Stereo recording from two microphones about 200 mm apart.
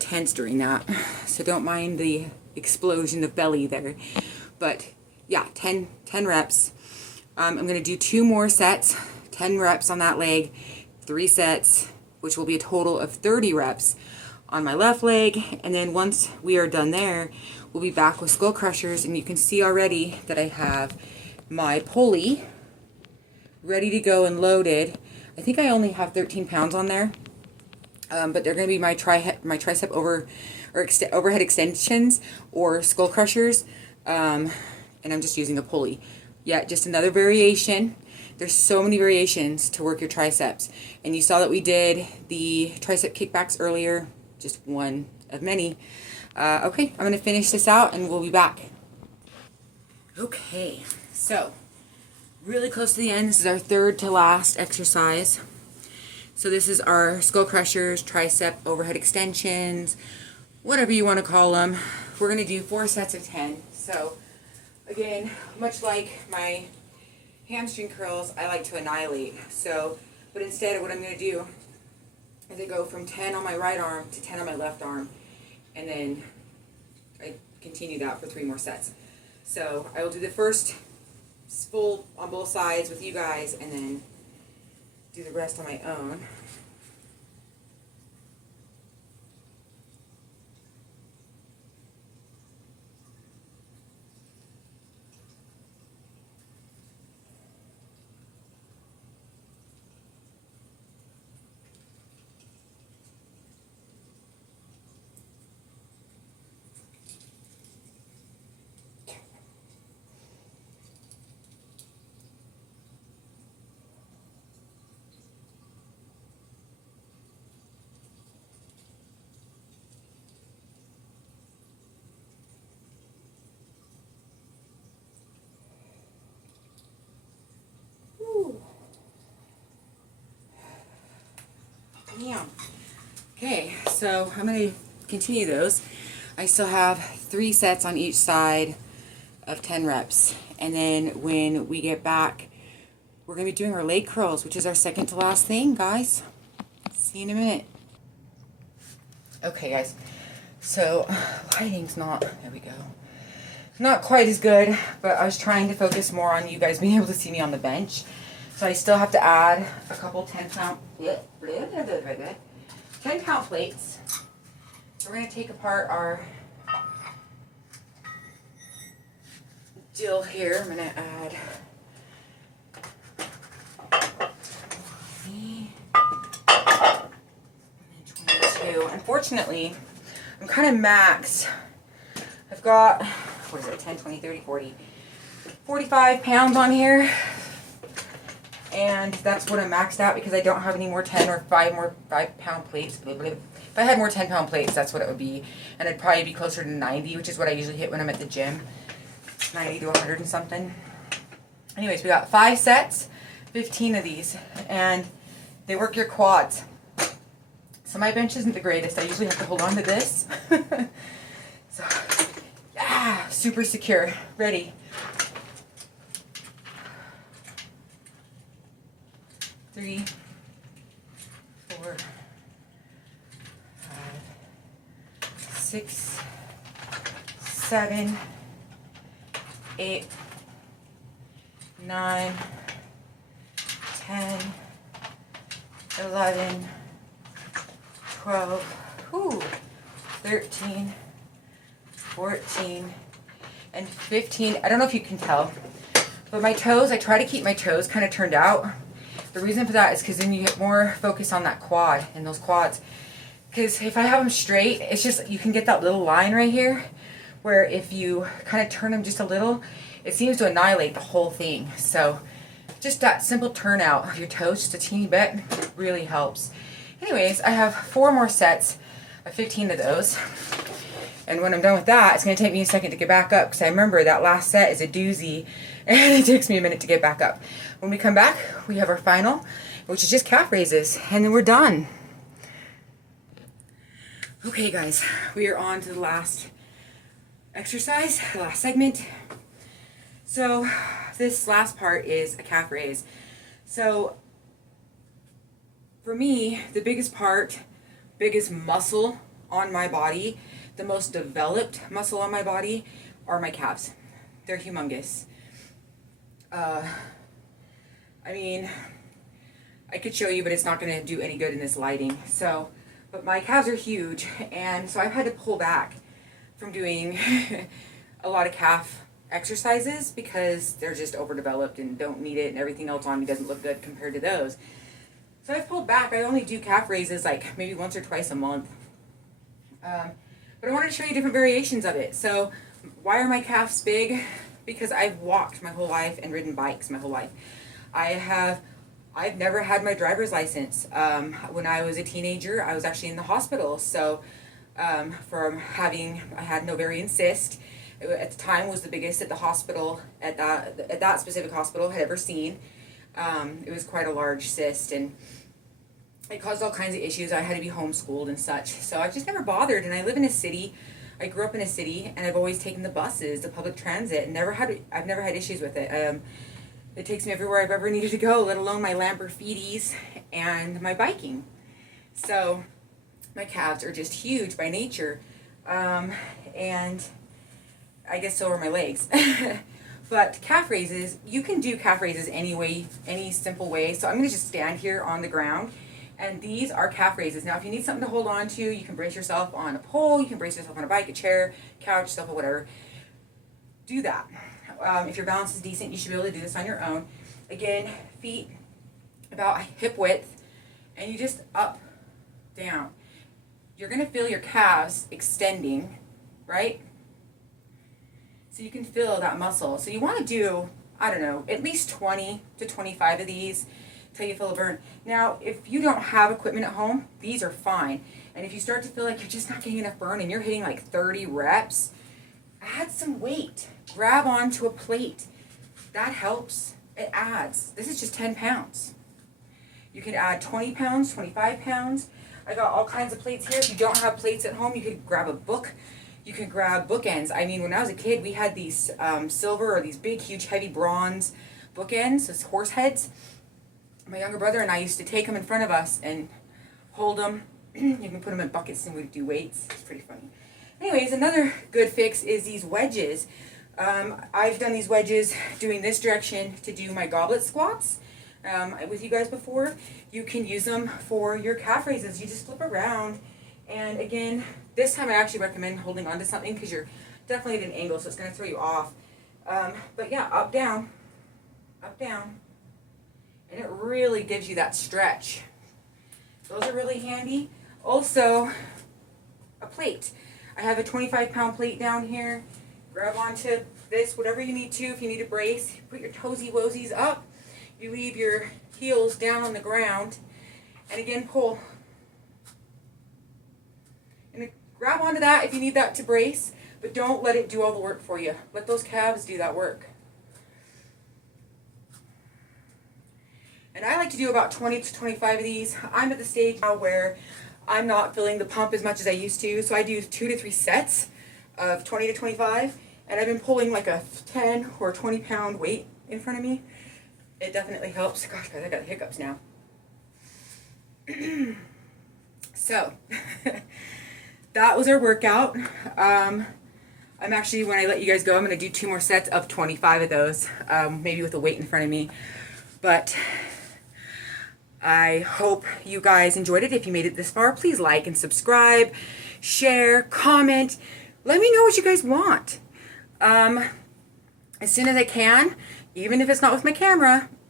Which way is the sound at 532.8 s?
70° right (ahead or behind).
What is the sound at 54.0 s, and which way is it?
Speech, 25° right (ahead or behind).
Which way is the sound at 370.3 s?
55° right (ahead or behind).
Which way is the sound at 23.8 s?
45° right (ahead or behind).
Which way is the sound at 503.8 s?
50° right (ahead or behind).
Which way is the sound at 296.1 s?
60° right (ahead or behind).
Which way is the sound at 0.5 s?
50° right (ahead or behind).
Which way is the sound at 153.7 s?
35° right (ahead or behind).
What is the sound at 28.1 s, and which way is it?
Speech, 40° right (ahead or behind).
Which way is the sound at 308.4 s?
55° right (ahead or behind).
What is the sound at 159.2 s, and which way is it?
Speech, 30° right (ahead or behind).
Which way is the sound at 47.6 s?
40° right (ahead or behind).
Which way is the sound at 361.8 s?
55° right (ahead or behind).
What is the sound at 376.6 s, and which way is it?
Speech, 35° right (ahead or behind).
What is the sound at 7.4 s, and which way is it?
Speech, 35° right (ahead or behind).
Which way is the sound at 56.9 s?
65° right (ahead or behind).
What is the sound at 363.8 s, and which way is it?
A woman's voice, 55° right (ahead or behind).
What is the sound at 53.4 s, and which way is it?
A woman's voice, 40° right (ahead or behind).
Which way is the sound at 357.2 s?
50° right (ahead or behind).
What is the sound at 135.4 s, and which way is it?
Speech, 55° right (ahead or behind).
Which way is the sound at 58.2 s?
65° right (ahead or behind).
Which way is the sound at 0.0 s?
70° right (ahead or behind).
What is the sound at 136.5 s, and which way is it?
A woman's voice, 45° right (ahead or behind).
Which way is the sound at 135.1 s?
35° right (ahead or behind).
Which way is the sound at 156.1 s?
10° right (ahead or behind).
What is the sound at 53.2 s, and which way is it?
Speech, 30° right (ahead or behind).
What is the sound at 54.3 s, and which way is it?
A woman's voice, 35° right (ahead or behind).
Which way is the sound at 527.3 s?
60° right (ahead or behind).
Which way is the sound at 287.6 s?
65° right (ahead or behind).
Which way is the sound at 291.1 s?
60° right (ahead or behind).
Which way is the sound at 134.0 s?
50° right (ahead or behind).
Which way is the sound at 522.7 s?
55° right (ahead or behind).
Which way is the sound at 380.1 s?
55° right (ahead or behind).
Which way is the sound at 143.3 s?
40° right (ahead or behind).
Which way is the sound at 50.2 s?
75° right (ahead or behind).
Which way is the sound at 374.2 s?
55° right (ahead or behind).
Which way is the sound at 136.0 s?
55° right (ahead or behind).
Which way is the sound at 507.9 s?
50° right (ahead or behind).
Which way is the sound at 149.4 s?
20° right (ahead or behind).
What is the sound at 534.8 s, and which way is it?
Speech, 45° right (ahead or behind).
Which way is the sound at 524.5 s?
60° right (ahead or behind).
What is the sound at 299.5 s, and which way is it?
A woman's voice, 55° right (ahead or behind).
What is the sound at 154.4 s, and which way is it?
Speech, 10° right (ahead or behind).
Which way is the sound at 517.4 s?
55° right (ahead or behind).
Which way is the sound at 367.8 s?
60° right (ahead or behind).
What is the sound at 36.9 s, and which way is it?
Speech, 45° right (ahead or behind).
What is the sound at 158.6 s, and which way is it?
Speech, 10° right (ahead or behind).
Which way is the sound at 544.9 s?
40° right (ahead or behind).